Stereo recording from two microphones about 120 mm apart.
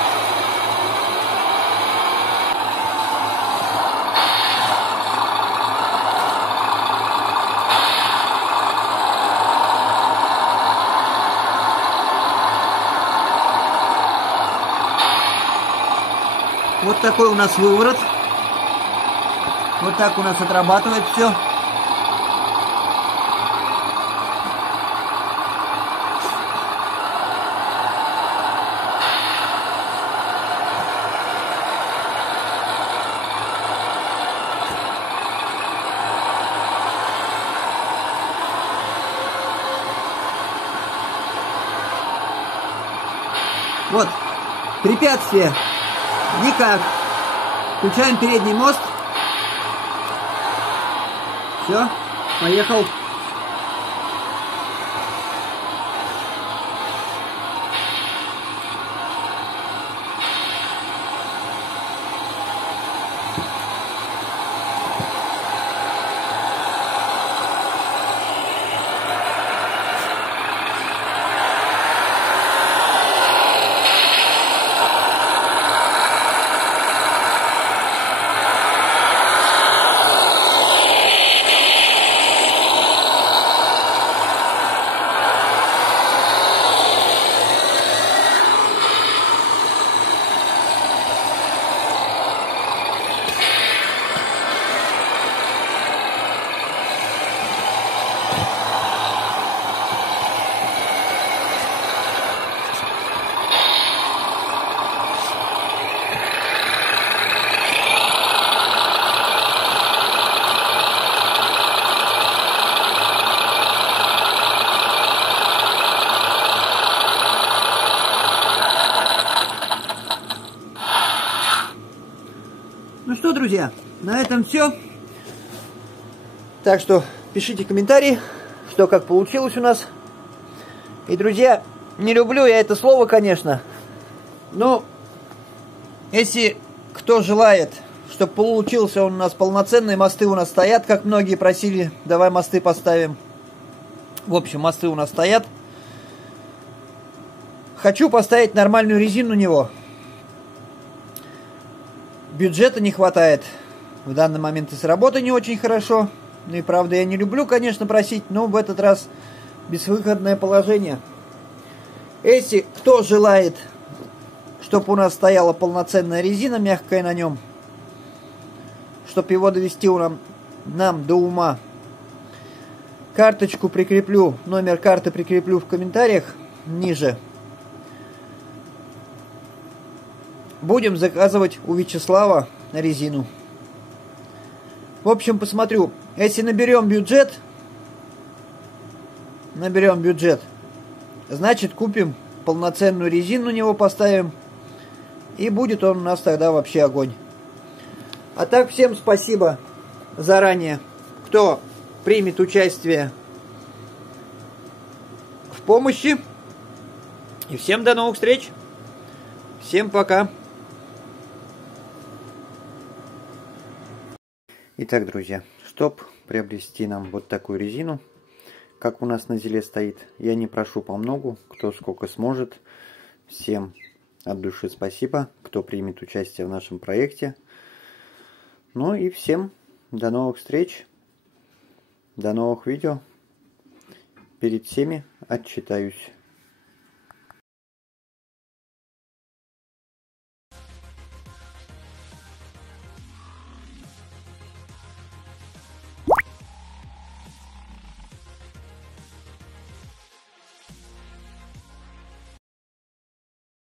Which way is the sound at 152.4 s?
Centre (ahead or behind).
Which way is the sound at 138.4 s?
Centre (ahead or behind).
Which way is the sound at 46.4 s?
25° right (ahead or behind).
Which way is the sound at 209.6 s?
Centre (ahead or behind).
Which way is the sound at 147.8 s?
Centre (ahead or behind).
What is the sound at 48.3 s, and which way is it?
A man's voice, 20° right (ahead or behind).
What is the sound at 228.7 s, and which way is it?
Speech, 25° left (ahead or behind).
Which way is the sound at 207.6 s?
Centre (ahead or behind).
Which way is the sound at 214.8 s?
35° left (ahead or behind).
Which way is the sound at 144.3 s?
Centre (ahead or behind).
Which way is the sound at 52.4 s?
15° right (ahead or behind).